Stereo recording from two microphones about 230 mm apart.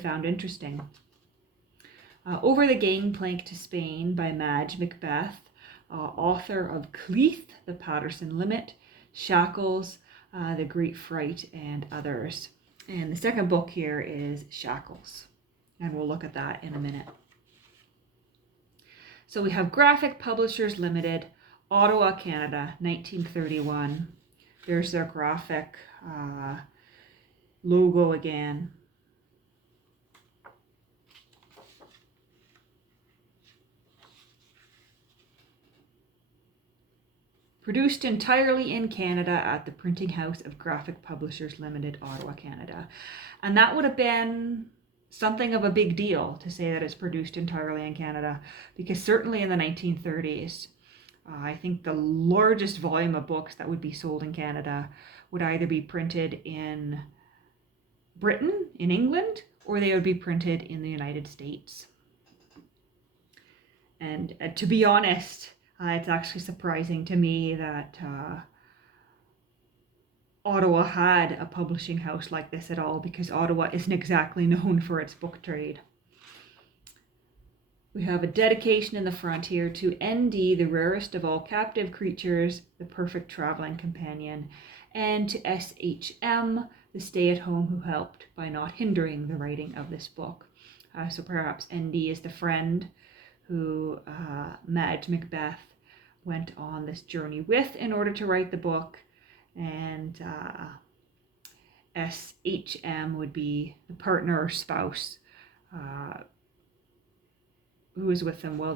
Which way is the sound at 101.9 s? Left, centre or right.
Right.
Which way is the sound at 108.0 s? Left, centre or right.
Right.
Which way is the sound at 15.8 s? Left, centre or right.
Right.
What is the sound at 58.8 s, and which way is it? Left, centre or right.
Speech, right.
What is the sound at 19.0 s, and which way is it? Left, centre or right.
Speech, right.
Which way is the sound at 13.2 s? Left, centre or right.
Right.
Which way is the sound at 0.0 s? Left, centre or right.
Right.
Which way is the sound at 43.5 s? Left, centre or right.
Right.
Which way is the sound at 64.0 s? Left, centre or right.
Right.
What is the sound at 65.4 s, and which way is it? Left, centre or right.
Speech, right.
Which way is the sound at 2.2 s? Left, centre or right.
Right.